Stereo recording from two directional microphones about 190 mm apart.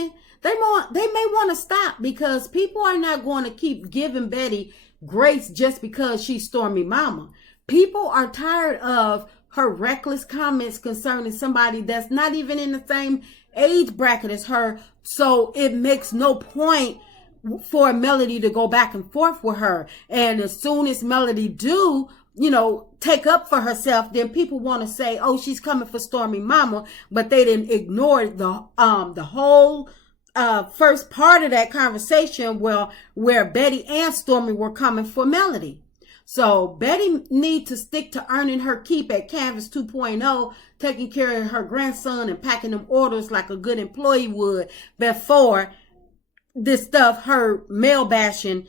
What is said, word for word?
They may, they may want to stop because people are not going to keep giving Betty grace just because she's Stormy Mama. People are tired of her reckless comments concerning somebody that's not even in the same age bracket as her. So it makes no point for Melody to go back and forth with her. And as soon as Melody do, you know, take up for herself, then people want to say, oh, she's coming for Stormy Mama. But they didn't ignore the um the whole uh first part of that conversation where, where Betty and Stormy were coming for Melody. So Betty needs to stick to earning her keep at Canvas two point oh, taking care of her grandson and packing them orders like a good employee would before this stuff, her male bashing,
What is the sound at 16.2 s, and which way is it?
A woman's voice, 15° left (ahead or behind).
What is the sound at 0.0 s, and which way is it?
Speech, 20° left (ahead or behind).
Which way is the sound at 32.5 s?
15° left (ahead or behind).